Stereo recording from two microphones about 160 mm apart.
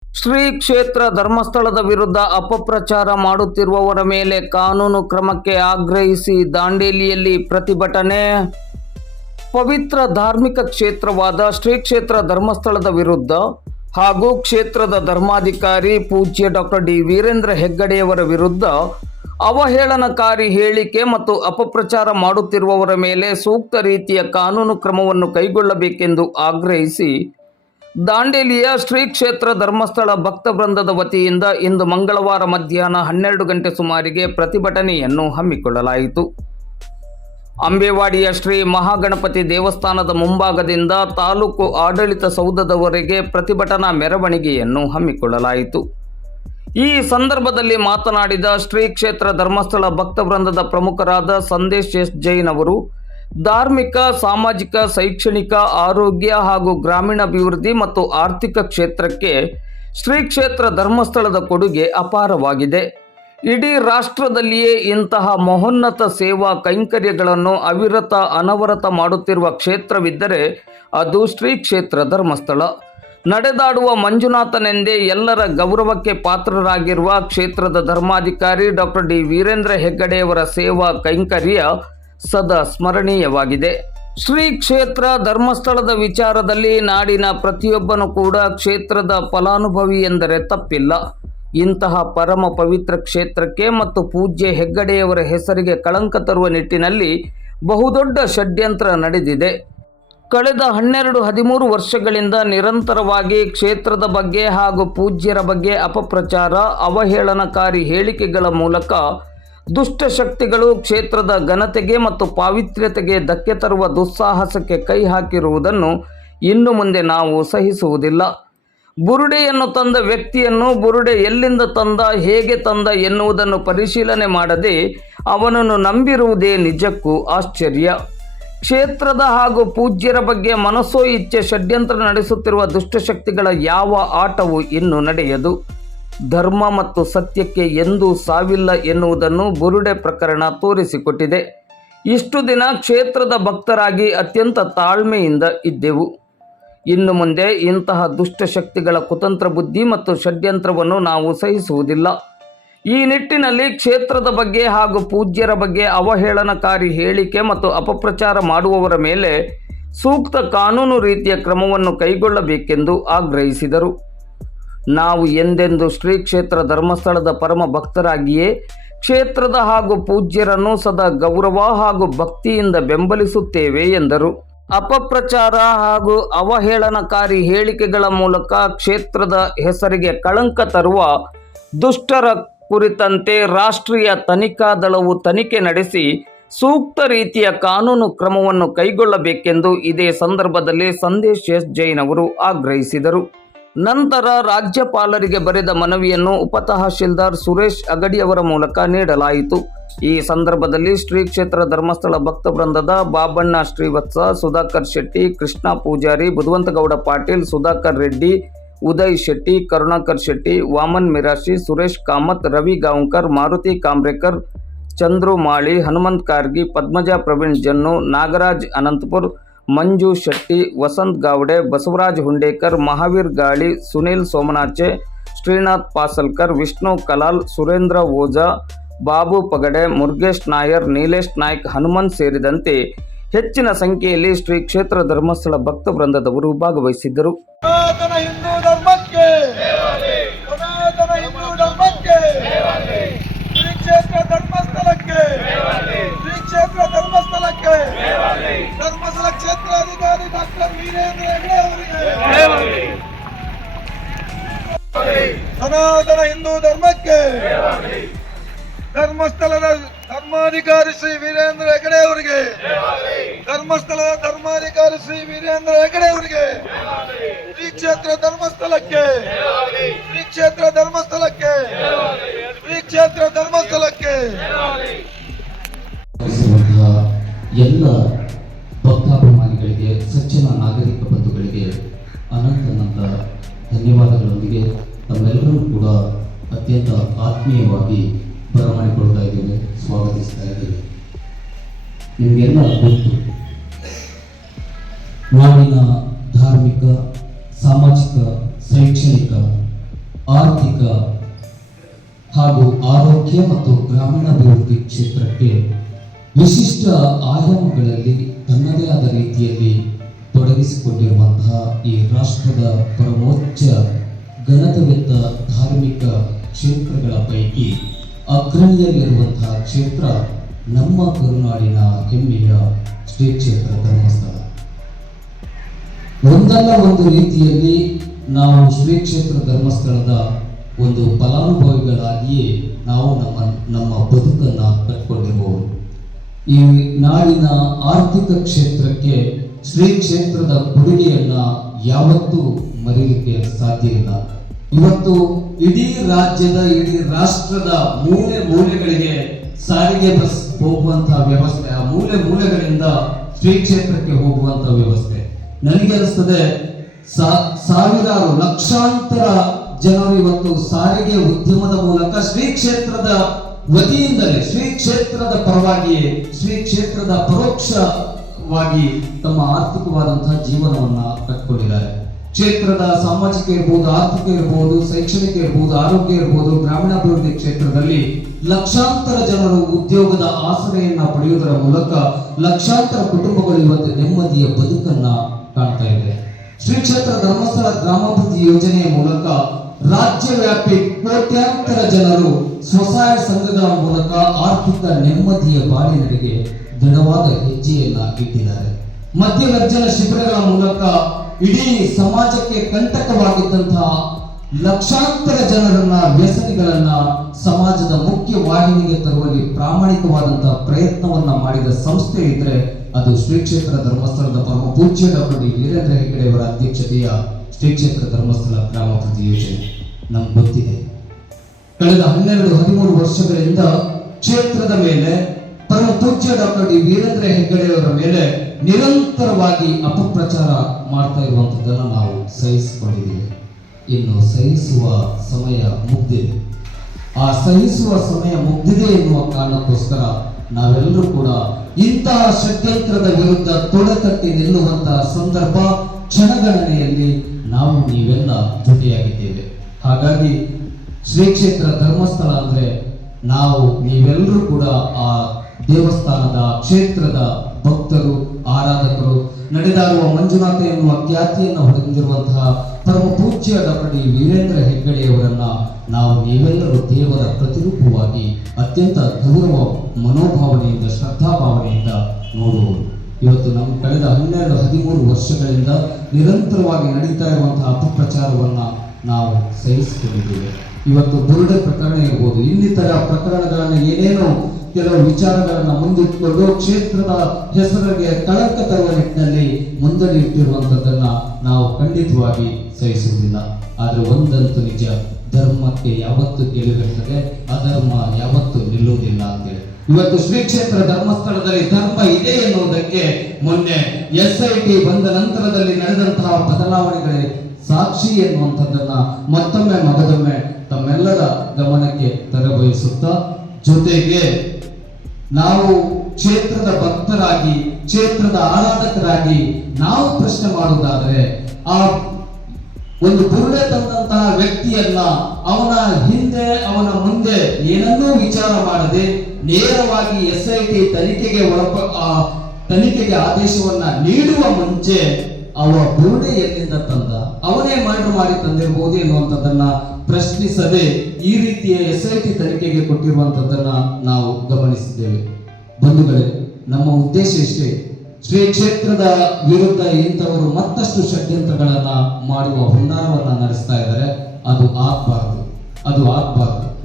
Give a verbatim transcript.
ಶ್ರೀ ಕ್ಷೇತ್ರ ಧರ್ಮಸ್ಥಳದ ವಿರುದ್ಧ ಅಪಪ್ರಚಾರ ಮಾಡುತ್ತಿರುವವರ ಮೇಲೆ ಕಾನೂನು ಕ್ರಮಕ್ಕೆ ಆಗ್ರಹಿಸಿ ದಾಂಡೇಲಿಯಲ್ಲಿ ಪ್ರತಿಭಟನೆ. ಪವಿತ್ರ ಧಾರ್ಮಿಕ ಕ್ಷೇತ್ರವಾದ ಶ್ರೀ ಕ್ಷೇತ್ರ ಧರ್ಮಸ್ಥಳದ ವಿರುದ್ಧ ಹಾಗೂ ಕ್ಷೇತ್ರದ ಧರ್ಮಾಧಿಕಾರಿ ಪೂಜ್ಯ ಡಾಕ್ಟರ್ ಡಿ ವೀರೇಂದ್ರ ಹೆಗ್ಗಡೆಯವರ ವಿರುದ್ಧ ಅವಹೇಳನಕಾರಿ ಹೇಳಿಕೆ ಮತ್ತು ಅಪಪ್ರಚಾರ ಮಾಡುತ್ತಿರುವವರ ಮೇಲೆ ಸೂಕ್ತ ರೀತಿಯ ಕಾನೂನು ಕ್ರಮವನ್ನು ಕೈಗೊಳ್ಳಬೇಕೆಂದು ಆಗ್ರಹಿಸಿ ದಾಂಡೇಲಿಯ ಶ್ರೀ ಕ್ಷೇತ್ರ ಧರ್ಮಸ್ಥಳ ಭಕ್ತವೃಂದದ ವತಿಯಿಂದ ಇಂದು ಮಂಗಳವಾರ ಮಧ್ಯಾಹ್ನ ಹನ್ನೆರಡು ಗಂಟೆ ಸುಮಾರಿಗೆ ಪ್ರತಿಭಟನೆಯನ್ನು ಹಮ್ಮಿಕೊಳ್ಳಲಾಯಿತು. ಅಂಬೇವಾಡಿಯ ಶ್ರೀ ಮಹಾಗಣಪತಿ ದೇವಸ್ಥಾನದ ಮುಂಭಾಗದಿಂದ ತಾಲೂಕು ಆಡಳಿತ ಸೌಧದವರೆಗೆ ಪ್ರತಿಭಟನಾ ಮೆರವಣಿಗೆಯನ್ನು ಹಮ್ಮಿಕೊಳ್ಳಲಾಯಿತು. ಈ ಸಂದರ್ಭದಲ್ಲಿ ಮಾತನಾಡಿದ ಶ್ರೀ ಕ್ಷೇತ್ರ ಧರ್ಮಸ್ಥಳ ಭಕ್ತವೃಂದದ ಪ್ರಮುಖರಾದ ಸಂದೇಶ್ ಎಸ್ ಜೈನ್ ಅವರು, ಧಾರ್ಮಿಕ, ಸಾಮಾಜಿಕ, ಶೈಕ್ಷಣಿಕ, ಆರೋಗ್ಯ ಹಾಗೂ ಗ್ರಾಮೀಣಾಭಿವೃದ್ಧಿ ಮತ್ತು ಆರ್ಥಿಕ ಕ್ಷೇತ್ರಕ್ಕೆ ಶ್ರೀ ಕ್ಷೇತ್ರ ಧರ್ಮಸ್ಥಳದ ಕೊಡುಗೆ ಅಪಾರವಾಗಿದೆ. ಇಡೀ ರಾಷ್ಟ್ರದಲ್ಲಿಯೇ ಇಂತಹ ಮಹೋನ್ನತ ಸೇವಾ ಕೈಂಕರ್ಯಗಳನ್ನು ಅವಿರತ ಅನವರತ ಮಾಡುತ್ತಿರುವ ಕ್ಷೇತ್ರವಿದ್ದರೆ ಅದು ಶ್ರೀ ಕ್ಷೇತ್ರ ಧರ್ಮಸ್ಥಳ. ನಡೆದಾಡುವ ಮಂಜುನಾಥನೆಂದೇ ಎಲ್ಲರ ಗೌರವಕ್ಕೆ ಪಾತ್ರರಾಗಿರುವ ಕ್ಷೇತ್ರದ ಧರ್ಮಾಧಿಕಾರಿ ಡಾಕ್ಟರ್ ಡಿ ವೀರೇಂದ್ರ ಹೆಗ್ಗಡೆಯವರ ಸೇವಾ ಕೈಂಕರ್ಯ ಸದಾ ಸ್ಮರಣೀಯವಾಗಿದೆ. ಶ್ರೀ ಕ್ಷೇತ್ರ ಧರ್ಮಸ್ಥಳದ ವಿಚಾರದಲ್ಲಿ ನಾಡಿನ ಪ್ರತಿಯೊಬ್ಬನೂ ಕೂಡ ಕ್ಷೇತ್ರದ ಫಲಾನುಭವಿ ಎಂದರೆ ತಪ್ಪಿಲ್ಲ. ಇಂತಹ ಪರಮ ಪವಿತ್ರ ಕ್ಷೇತ್ರಕ್ಕೆ ಮತ್ತು ಪೂಜ್ಯ ಹೆಗ್ಗಡೆಯವರ ಹೆಸರಿಗೆ ಕಳಂಕ ತರುವ ನಿಟ್ಟಿನಲ್ಲಿ ಬಹುದೊಡ್ಡ ಷಡ್ಯಂತ್ರ ನಡೆದಿದೆ. ಕಳೆದ ಹನ್ನೆರಡು ಹದಿಮೂರು ವರ್ಷಗಳಿಂದ ನಿರಂತರವಾಗಿ ಕ್ಷೇತ್ರದ ಬಗ್ಗೆ ಹಾಗೂ ಪೂಜ್ಯರ ಬಗ್ಗೆ ಅಪಪ್ರಚಾರ, ಅವಹೇಳನಕಾರಿ ಹೇಳಿಕೆಗಳ ಮೂಲಕ ದುಷ್ಟಶಕ್ತಿಗಳು ಕ್ಷೇತ್ರದ ಘನತೆಗೆ ಮತ್ತು ಪಾವಿತ್ರ್ಯತೆಗೆ ಧಕ್ಕೆ ತರುವ ದುಸ್ಸಾಹಸಕ್ಕೆ ಕೈ ಹಾಕಿರುವುದನ್ನು ಇನ್ನು ಮುಂದೆ ನಾವು ಸಹಿಸುವುದಿಲ್ಲ. ಬುರುಡೆಯನ್ನು ತಂದ ವ್ಯಕ್ತಿಯನ್ನು ಬುರುಡೆ ಎಲ್ಲಿಂದ ತಂದ, ಹೇಗೆ ತಂದ ಎನ್ನುವುದನ್ನು ಪರಿಶೀಲನೆ ಮಾಡದೆ ಅವನನ್ನು ನಂಬಿರುವುದೇ ನಿಜಕ್ಕೂ ಆಶ್ಚರ್ಯ. ಕ್ಷೇತ್ರದ ಹಾಗೂ ಪೂಜ್ಯರ ಬಗ್ಗೆ ಮನಸ್ಸೋ ಇಚ್ಛೆ ಷಡ್ಯಂತ್ರ ನಡೆಸುತ್ತಿರುವ ದುಷ್ಟಶಕ್ತಿಗಳ ಯಾವ ಆಟವೂ ಇನ್ನು ನಡೆಯದು. ಧರ್ಮ ಮತ್ತು ಸತ್ಯಕ್ಕೆ ಎಂದೂ ಸಾವಿಲ್ಲ ಎನ್ನುವುದನ್ನು ಬುರುಡೆ ಪ್ರಕರಣ ತೋರಿಸಿಕೊಟ್ಟಿದೆ. ಇಷ್ಟು ದಿನ ಕ್ಷೇತ್ರದ ಭಕ್ತರಾಗಿ ಅತ್ಯಂತ ತಾಳ್ಮೆಯಿಂದ ಇದ್ದೆವು. ಇನ್ನು ಮುಂದೆ ಇಂತಹ ದುಷ್ಟಶಕ್ತಿಗಳ ಕುತಂತ್ರ ಬುದ್ಧಿ ಮತ್ತು ಷಡ್ಯಂತ್ರವನ್ನು ನಾವು ಸಹಿಸುವುದಿಲ್ಲ. ಈ ನಿಟ್ಟಿನಲ್ಲಿ ಕ್ಷೇತ್ರದ ಬಗ್ಗೆ ಹಾಗೂ ಪೂಜ್ಯರ ಬಗ್ಗೆ ಅವಹೇಳನಕಾರಿ ಹೇಳಿಕೆ ಮತ್ತು ಅಪಪ್ರಚಾರ ಮಾಡುವವರ ಮೇಲೆ ಸೂಕ್ತ ಕಾನೂನು ರೀತಿಯ ಕ್ರಮವನ್ನು ಕೈಗೊಳ್ಳಬೇಕೆಂದು ಆಗ್ರಹಿಸಿದರು. ನಾವು ಎಂದೆಂದು ಶ್ರೀ ಕ್ಷೇತ್ರ ಧರ್ಮಸ್ಥಳದ ಪರಮ ಭಕ್ತರಾಗಿಯೇ ಕ್ಷೇತ್ರದ ಹಾಗೂ ಪೂಜ್ಯರನ್ನು ಸದಾ ಗೌರವ ಹಾಗೂ ಭಕ್ತಿಯಿಂದ ಬೆಂಬಲಿಸುತ್ತೇವೆ ಎಂದರು. ಅಪಪ್ರಚಾರ ಹಾಗೂ ಅವಹೇಳನಕಾರಿ ಹೇಳಿಕೆಗಳ ಮೂಲಕ ಕ್ಷೇತ್ರದ ಹೆಸರಿಗೆ ಕಳಂಕ ತರುವ ದುಷ್ಟರ ಕುರಿತಂತೆ ರಾಷ್ಟ್ರೀಯ ತನಿಖಾ ದಳವು ತನಿಖೆ ನಡೆಸಿ ಸೂಕ್ತ ರೀತಿಯ ಕಾನೂನು ಕ್ರಮವನ್ನು ಕೈಗೊಳ್ಳಬೇಕೆಂದು ಇದೇ ಸಂದರ್ಭದಲ್ಲಿ ಸಂದೇಶ್ ಎಸ್ ಜೈನ್ ಅವರು ಆಗ್ರಹಿಸಿದರು. ನಂತರ ರಾಜ್ಯಪಾಲರಿಗೆ ಬರೆದ ಮನವಿಯನ್ನು ಉಪತಹಶೀಲ್ದಾರ್ ಸುರೇಶ್ ಅಗಡಿಯವರ ಮೂಲಕ ನೀಡಲಾಯಿತು. ಈ ಸಂದರ್ಭದಲ್ಲಿ ಶ್ರೀ ಕ್ಷೇತ್ರ ಧರ್ಮಸ್ಥಳ ಭಕ್ತವೃಂದದ ಬಾಬಣ್ಣ ಶ್ರೀವತ್ಸ, ಸುಧಾಕರ್ ಶೆಟ್ಟಿ, ಕೃಷ್ಣ ಪೂಜಾರಿ, ಬುಧವಂತಗೌಡ ಪಾಟೀಲ್, ಸುಧಾಕರ್ ರೆಡ್ಡಿ, ಉದಯ್ ಶೆಟ್ಟಿ, ಕರುಣಾಕರ್ ಶೆಟ್ಟಿ, ವಾಮನ್ ಮಿರಾಶಿ, ಸುರೇಶ್ ಕಾಮತ್, ರವಿ ಗಾಂವ್ಕರ್, ಮಾರುತಿ ಕಾಂಬ್ರೇಕರ್, ಚಂದ್ರು ಮಾಳಿ, ಹನುಮಂತ್ ಕಾರ್ಗಿ, ಪದ್ಮಜಾ ಪ್ರವೀಣ್ ಜನ್ನು, ನಾಗರಾಜ್ ಅನಂತಪುರ್, ಮಂಜು ಶೆಟ್ಟಿ, ವಸಂತ್ ಗಾವಡೆ, ಬಸವರಾಜ್ ಹುಂಡೇಕರ್, ಮಹಾವೀರ್ ಗಾಳಿ, ಸುನೀಲ್ ಸೋಮನಾಚೆ, ಶ್ರೀನಾಥ್ ಪಾಸಲ್ಕರ್, ವಿಷ್ಣು ಕಲಾಲ್, ಸುರೇಂದ್ರ ಓಜಾ, ಬಾಬು ಪಗಡೆ, ಮುರುಗೇಶ್ ನಾಯರ್, ನೀಲೇಶ್ ನಾಯ್ಕ್, ಹನುಮಂತ್ ಸೇರಿದಂತೆ ಹೆಚ್ಚಿನ ಸಂಖ್ಯೆಯಲ್ಲಿ ಶ್ರೀ ಕ್ಷೇತ್ರ ಧರ್ಮಸ್ಥಳ ಭಕ್ತವೃಂದದವರು ಭಾಗವಹಿಸಿದ್ದರು. ಹಿಂದೂ ಧರ್ಮಕ್ಕೆ ಹಿಂದೂ ಧರ್ಮಕ್ಕೆ ಶ್ರೀ ಕ್ಷೇತ್ರ ಧರ್ಮಸ್ಥಳಕ್ಕೆ ಶ್ರೀ ಕ್ಷೇತ್ರ ಧರ್ಮಸ್ಥಳಕ್ಕೆ ಧರ್ಮಸ್ಥಳ ಕ್ಷೇತ್ರಾಧಿಕಾರಿ ಡಾಕ್ಟರ್ ವೀರೇಂದ್ರ ಹೆಗ್ಗಡೆ ಅವರಿಗೆ ಸನಾತನ ಹಿಂದೂ ಧರ್ಮಕ್ಕೆ ಧರ್ಮಸ್ಥಳದ ಧರ್ಮಾಧಿಕಾರಿ ಶ್ರೀ ವೀರೇಂದ್ರ ಹೆಗ್ಗಡೆ ಅವರಿಗೆ ಧರ್ಮಸ್ಥಳದ ಧರ್ಮಾಧಿಕಾರಿ ಶ್ರೀ ವೀರೇಂದ್ರ ಹೆಗ್ಗಡೆ ಅವರಿಗೆ ಶ್ರೀ ಕ್ಷೇತ್ರ ಧರ್ಮಸ್ಥಳಕ್ಕೆ ಶ್ರೀ ಕ್ಷೇತ್ರ ಧರ್ಮಸ್ಥಳಕ್ಕೆ ಶ್ರೀ ಕ್ಷೇತ್ರ ಧರ್ಮಸ್ಥಳಕ್ಕೆ ಎಲ್ಲ ಭಕ್ತಾಭಿಮಾನಿಗಳಿಗೆ, ಸಜ್ಜನ ನಾಗರಿಕ ಬಂಧುಗಳಿಗೆ ಅನಂತ ಅನಂತ ಧನ್ಯವಾದಗಳೊಂದಿಗೆ ತಮ್ಮೆಲ್ಲರೂ ಕೂಡ ಅತ್ಯಂತ ಆತ್ಮೀಯವಾಗಿ ಬರಮಾಡಿಕೊಳ್ತಾ ಇದ್ದೇವೆ, ಸ್ವಾಗತಿಸ್ತಾ ಇದ್ದೇವೆ. ನಿಮಗೆಲ್ಲ ಗೊತ್ತು, ನಾಡಿನ ಧಾರ್ಮಿಕ, ಸಾಮಾಜಿಕ, ಶೈಕ್ಷಣಿಕ, ಆರ್ಥಿಕ ಹಾಗೂ ಆರೋಗ್ಯ ಮತ್ತು ಗ್ರಾಮೀಣಾಭಿವೃದ್ಧಿ ಕ್ಷೇತ್ರಕ್ಕೆ ವಿಶಿಷ್ಟ ಆಯಾಮಗಳಲ್ಲಿ ತನ್ನದೇ ಆದ ರೀತಿಯಲ್ಲಿ ತೊಡಗಿಸಿಕೊಂಡಿರುವಂತಹ ಈ ರಾಷ್ಟ್ರದ ಪರಮೋಚ್ಚ ಘನತೆವೆತ್ತ ಧಾರ್ಮಿಕ ಕ್ಷೇತ್ರಗಳ ಪೈಕಿ ಅಗ್ರಣಿಯಲ್ಲಿರುವಂತಹ ಕ್ಷೇತ್ರ ನಮ್ಮ ಕರುನಾಡಿನ ಹೆಮ್ಮೆಯ ಶ್ರೀ ಕ್ಷೇತ್ರ ಧರ್ಮಸ್ಥಳ. ಒಂದಲ್ಲ ಒಂದು ರೀತಿಯಲ್ಲಿ ನಾವು ಶ್ರೀ ಕ್ಷೇತ್ರ ಧರ್ಮಸ್ಥಳದ ಒಂದು ಫಲಾನುಭವಿಗಳಾಗಿಯೇ ನಾವು ನಮ್ಮ ನಮ್ಮ ಬದುಕನ್ನು ಕಟ್ಕೊಂಡಿರುವವರು. ಈ ನಾಡಿನ ಆರ್ಥಿಕ ಕ್ಷೇತ್ರಕ್ಕೆ ಶ್ರೀ ಕ್ಷೇತ್ರದ ಕೊಡುಗೆಯನ್ನ ಯಾವತ್ತೂ ಮರೆಯಲಿಕ್ಕೆ ಸಾಧ್ಯ ಇಲ್ಲ. ಇವತ್ತು ಇಡೀ ರಾಜ್ಯದ ಇಡೀ ರಾಷ್ಟ್ರದ ಮೂಲೆ ಮೂಲೆಗಳಿಗೆ ಸಾರಿಗೆ ಬಸ್ ಹೋಗುವಂತಹ ವ್ಯವಸ್ಥೆ, ಆ ಮೂಲೆ ಮೂಲೆಗಳಿಂದ ಶ್ರೀ ಕ್ಷೇತ್ರಕ್ಕೆ ಹೋಗುವಂತಹ ವ್ಯವಸ್ಥೆ. ನನಗೆ ಅನಿಸ್ತದೆ ಸಾವಿರಾರು ಲಕ್ಷಾಂತರ ಜನರು ಇವತ್ತು ಸಾರಿಗೆ ಉದ್ಯಮದ ಮೂಲಕ ಶ್ರೀ ಕ್ಷೇತ್ರದ ವತಿಯಿಂದಲೇ, ಶ್ರೀ ಕ್ಷೇತ್ರದ ಪರವಾಗಿಯೇ, ಶ್ರೀ ಕ್ಷೇತ್ರದ ಪರೋಕ್ಷವಾಗಿ ತಮ್ಮ ಆರ್ಥಿಕವಾದಂತಹ ಜೀವನವನ್ನ ಕಟ್ಕೊಂಡಿದ್ದಾರೆ. ಕ್ಷೇತ್ರದ ಸಾಮಾಜಿಕ ಇರ್ಬೋದು, ಆರ್ಥಿಕ ಇರ್ಬೋದು, ಶೈಕ್ಷಣಿಕ ಇರ್ಬೋದು, ಆರೋಗ್ಯ ಇರ್ಬೋದು, ಗ್ರಾಮೀಣಾಭಿವೃದ್ಧಿ ಕ್ಷೇತ್ರದಲ್ಲಿ ಲಕ್ಷಾಂತರ ಜನರು ಉದ್ಯೋಗದ ಆಸರೆಯನ್ನ ಪಡೆಯುವುದರ ಮೂಲಕ ಲಕ್ಷಾಂತರ ಕುಟುಂಬಗಳು ಇವತ್ತು ನೆಮ್ಮದಿಯ ಬದುಕನ್ನ ಕಾಣ್ತಾ ಇದೆ. ಶ್ರೀ ಕ್ಷೇತ್ರ ಧರ್ಮಸ್ಥಳ ಗ್ರಾಮಾಭಿವೃದ್ಧಿ ಯೋಜನೆಯ ಮೂಲಕ ರಾಜ್ಯವ್ಯಾಪಿ ಕೋಟ್ಯಾಂತರ ಜನರು ಸ್ವಸಹಾಯ ಸಂಘಗಳ ಮೂಲಕ ಆರ್ಥಿಕ ನೆಮ್ಮದಿಯ ಬಾಳಿನೆಡೆಗೆ ದೃಢವಾದ ಹೆಜ್ಜೆಯನ್ನ ಇಟ್ಟಿದ್ದಾರೆ. ಮದ್ಯವರ್ಜನ ಶಿಬಿರಗಳ ಮೂಲಕ ಇಡೀ ಸಮಾಜಕ್ಕೆ ಕಂಟಕವಾಗಿದ್ದಂತಹ ಲಕ್ಷಾಂತರ ಜನರನ್ನ, ವ್ಯಸನಿಗಳನ್ನ ಸಮಾಜದ ಮುಖ್ಯ ವಾಹಿನಿಗೆ ತರುವಲ್ಲಿ ಪ್ರಾಮಾಣಿಕವಾದಂತಹ ಪ್ರಯತ್ನವನ್ನ ಮಾಡಿದ ಸಂಸ್ಥೆ ಇದ್ರೆ ಅದು ಶ್ರೀ ಕ್ಷೇತ್ರ ಧರ್ಮಸ್ಥಳದ ಪರಮ ಪೂಜ್ಯ ಡಾಕ್ಟರ್ ಡಿ ವೀರೇಂದ್ರ ಹೆಗ್ಗಡೆ ಅವರ ಅಧ್ಯಕ್ಷತೆಯ ಶ್ರೀ ಕ್ಷೇತ್ರ ಧರ್ಮಸ್ಥಳ ಗ್ರಾಮಾಭಿವೃದ್ಧಿ ಯೋಜನೆ. ನಮ್ಗೆ ಗೊತ್ತಿದೆ, ಕಳೆದ ಹನ್ನೆರಡು ಹದಿಮೂರು ವರ್ಷಗಳಿಂದ ಕ್ಷೇತ್ರದ ಮೇಲೆ ಪರಮ ಪೂಜ್ಯ ಡಾಕ್ಟರ್ ಡಿ ವೀರೇಂದ್ರ ಹೆಗ್ಗಡೆ ಅವರ ಮೇಲೆ ನಿರಂತರವಾಗಿ ಅಪಪ್ರಚಾರ ಮಾಡ್ತಾ ಇರುವಂತದ್ದನ್ನು ನಾವು ಸಹಿಸಿಕೊಂಡಿದ್ದೇವೆ. ಇನ್ನು ಸಹಿಸುವ ಸಮಯ ಮುಗ್ದಿದೆ. ಆ ಸಹಿಸುವ ಸಮಯ ಮುಗ್ದಿದೆ ಎನ್ನುವ ಕಾರಣಕ್ಕೋಸ್ಕರ ನಾವೆಲ್ಲರೂ ಕೂಡ ಇಂತಹ ಷಡ್ಯಂತ್ರದ ವಿರುದ್ಧ ತೊಡೆತಟ್ಟಿ ನಿಲ್ಲುವಂತಹ ಸಂದರ್ಭ ಕ್ಷಣಗಣನೆಯಲ್ಲಿ ನಾವು ನೀವೆಲ್ಲ ಜೊತೆಯಾಗಿದ್ದೇವೆ. ಹಾಗಾಗಿ ಶ್ರೀ ಕ್ಷೇತ್ರ ಧರ್ಮಸ್ಥಳ ಅಂದ್ರೆ ನಾವು ನೀವೆಲ್ಲರೂ ಕೂಡ ಆ ದೇವಸ್ಥಾನದ, ಕ್ಷೇತ್ರದ ಭಕ್ತರು, ಆರಾಧಕರು. ನಡೆದಾರುವ ಮಂಜುನಾಥ ಎನ್ನುವ ಖ್ಯಾತಿಯನ್ನು ಹೊಂದಿರುವಂತಹ ಪರಮ ಪೂಜ್ಯ ಡಾಕ್ಟರ್ ಡಿ ವೀರೇಂದ್ರ ಹೆಗ್ಗಡೆಯವರನ್ನ ನಾವು ನೀವೆಲ್ಲರೂ ದೇವರ ಪ್ರತಿರೂಪವಾಗಿ ಅತ್ಯಂತ ಗೌರವ ಮನೋಭಾವನೆಯಿಂದ, ಶ್ರದ್ಧಾಭಾವನೆಯಿಂದ ನೋಡುವರು. ಇವತ್ತು ನಮ್ಮ ಕಳೆದ ಹನ್ನೆರಡು ಹದಿಮೂರು ವರ್ಷಗಳಿಂದ ನಿರಂತರವಾಗಿ ನಡೀತಾ ಇರುವಂತಹ ಅಪಪ್ರಚಾರವನ್ನ ನಾವು ಸಹಿಸಿಕೊಂಡಿದ್ದೇವೆ. ಇವತ್ತು ಬುರುಡೆ ಪ್ರಕರಣ ಇರ್ಬೋದು, ಇನ್ನಿತರ ಪ್ರಕರಣಗಳನ್ನು ಏನೇನೋ ಕೆಲವು ವಿಚಾರಗಳನ್ನು ಮುಂದಿಟ್ಟುಕೊಂಡು ಕ್ಷೇತ್ರದ ಹೆಸರಿಗೆ ಕಳಂಕ ತರುವ ನಿಟ್ಟಿನಲ್ಲಿ ಮುಂದಡಿಯಿಟ್ಟಿರುವಂಥದ್ದನ್ನ ನಾವು ಖಂಡಿತವಾಗಿ ಸಹಿಸುವುದಿಲ್ಲ. ಆದರೆ ಒಂದಂತೂ ನಿಜ, ಧರ್ಮಕ್ಕೆ ಯಾವತ್ತು ಗೆಲುವಿರುತ್ತದೆ, ಅಧರ್ಮ ಯಾವತ್ತು ನಿಲ್ಲುವುದಿಲ್ಲ ಅಂತೇಳಿ ಇವತ್ತು ಶ್ರೀ ಕ್ಷೇತ್ರ ಧರ್ಮಸ್ಥಳದಲ್ಲಿ ಧರ್ಮ ಇದೆ ಎನ್ನುವುದಕ್ಕೆ ಮೊನ್ನೆ ಎಸ್ ಐ ಟಿ ಬಂದ ನಂತರದಲ್ಲಿ ನಡೆದಂತಹ ಬದಲಾವಣೆಗಳೇ ಸಾಕ್ಷಿ ಎನ್ನುವಂಥದ್ದನ್ನ ಮತ್ತೊಮ್ಮೆ ಮಗದೊಮ್ಮೆ ತಮ್ಮೆಲ್ಲರ ಗಮನಕ್ಕೆ ತರಬಯಸುತ್ತಾ, ಜೊತೆಗೆ ನಾವು ಕ್ಷೇತ್ರದ ಭಕ್ತರಾಗಿ, ಕ್ಷೇತ್ರದ ಆರಾಧಕರಾಗಿ ನಾವು ಪ್ರಶ್ನೆ ಮಾಡುವುದಾದರೆ ಆ ಒಂದು ಬುರುಡೆ ತಂದಂತಹ ವ್ಯಕ್ತಿಯನ್ನ ಅವನ ಹಿಂದೆ ಅವನ ಮುಂದೆ ಏನನ್ನೂ ವಿಚಾರ ಮಾಡದೆ ನೇರವಾಗಿ ಎಸ್ ಐ ಟಿ ತನಿಖೆಗೆ ಒಳಪ ಆ ತನಿಖೆಗೆ ಆದೇಶವನ್ನ ನೀಡುವ ಮುಂಚೆ ಅವ ಬುರುಡೆ ಎಲ್ಲಿಂದ ತಂದ, ಅವನೇ ಮರ್ಡರ್ ಮಾಡಿ ತಂದಿರಬಹುದು ಎನ್ನುವಂಥದ್ದನ್ನ ಪ್ರಶ್ನಿಸದೆ ಈ ರೀತಿಯ ಎಸ್ ಐ ಟಿ ತನಿಖೆಗೆ ಕೊಟ್ಟಿರುವಂತದ್ದನ್ನ ನಾವು ಗಮನಿಸಿದ್ದೇವೆ. ಬಂಧುಗಳೇ, ನಮ್ಮ ಉದ್ದೇಶ ಇಷ್ಟೇ, ಶ್ರೀ ಕ್ಷೇತ್ರದ ವಿರುದ್ಧ ಇಂಥವರು ಮತ್ತಷ್ಟು ಷಡ್ಯಂತ್ರಗಳನ್ನ ಮಾಡುವ ಹುನ್ನಾರವನ್ನ ನಡೆಸ್ತಾ ಇದ್ದಾರೆ. ಅದು ಆಗ್ಬಾರ್ದು, ಅದು ಆಗ್ಬಾರ್ದು.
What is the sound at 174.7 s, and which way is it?
A man's voice, 35° left (ahead or behind).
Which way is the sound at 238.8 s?
5° left (ahead or behind).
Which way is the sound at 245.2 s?
15° left (ahead or behind).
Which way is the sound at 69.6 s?
20° left (ahead or behind).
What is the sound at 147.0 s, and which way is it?
A man's voice, 10° left (ahead or behind).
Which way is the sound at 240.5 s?
10° left (ahead or behind).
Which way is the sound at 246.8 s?
5° right (ahead or behind).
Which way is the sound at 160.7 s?
5° left (ahead or behind).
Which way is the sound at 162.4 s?
20° left (ahead or behind).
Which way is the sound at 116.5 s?
10° left (ahead or behind).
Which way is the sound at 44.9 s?
20° left (ahead or behind).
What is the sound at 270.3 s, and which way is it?
Speech, 5° right (ahead or behind).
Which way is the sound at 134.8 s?
10° left (ahead or behind).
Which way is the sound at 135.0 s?
20° left (ahead or behind).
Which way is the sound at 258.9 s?
15° right (ahead or behind).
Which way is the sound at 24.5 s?
15° left (ahead or behind).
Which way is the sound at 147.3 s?
20° left (ahead or behind).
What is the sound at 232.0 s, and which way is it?
Speech, 20° left (ahead or behind).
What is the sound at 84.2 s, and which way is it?
Speech, 35° left (ahead or behind).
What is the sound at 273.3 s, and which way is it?
Speech, 5° right (ahead or behind).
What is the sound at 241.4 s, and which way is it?
Music, 10° right (ahead or behind).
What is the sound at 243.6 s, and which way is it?
Vehicle, 10° left (ahead or behind).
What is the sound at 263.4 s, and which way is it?
Speech, centre (ahead or behind).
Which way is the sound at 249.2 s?
25° right (ahead or behind).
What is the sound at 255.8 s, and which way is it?
Speech, 15° right (ahead or behind).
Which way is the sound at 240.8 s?
10° left (ahead or behind).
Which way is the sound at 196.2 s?
5° left (ahead or behind).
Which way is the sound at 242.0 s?
10° left (ahead or behind).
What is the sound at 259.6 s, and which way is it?
Speech, centre (ahead or behind).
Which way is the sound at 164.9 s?
20° left (ahead or behind).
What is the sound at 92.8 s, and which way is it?
Speech, 25° left (ahead or behind).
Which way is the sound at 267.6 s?
5° right (ahead or behind).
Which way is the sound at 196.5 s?
25° left (ahead or behind).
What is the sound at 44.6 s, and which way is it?
Speech, 5° left (ahead or behind).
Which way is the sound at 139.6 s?
20° left (ahead or behind).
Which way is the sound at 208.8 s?
20° left (ahead or behind).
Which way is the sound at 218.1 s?
20° left (ahead or behind).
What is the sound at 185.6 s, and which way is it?
Speech, 10° left (ahead or behind).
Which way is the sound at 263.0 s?
25° left (ahead or behind).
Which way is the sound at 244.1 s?
10° right (ahead or behind).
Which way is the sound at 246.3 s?
15° right (ahead or behind).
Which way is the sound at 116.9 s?
20° left (ahead or behind).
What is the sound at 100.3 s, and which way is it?
Speech, 45° left (ahead or behind).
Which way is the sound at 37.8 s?
25° left (ahead or behind).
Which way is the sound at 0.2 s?
40° left (ahead or behind).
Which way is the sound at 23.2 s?
25° left (ahead or behind).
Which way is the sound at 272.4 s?
10° right (ahead or behind).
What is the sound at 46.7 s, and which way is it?
Speech, 15° left (ahead or behind).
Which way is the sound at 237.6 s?
Centre (ahead or behind).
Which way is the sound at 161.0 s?
20° left (ahead or behind).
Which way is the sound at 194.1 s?
35° left (ahead or behind).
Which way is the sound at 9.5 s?
30° left (ahead or behind).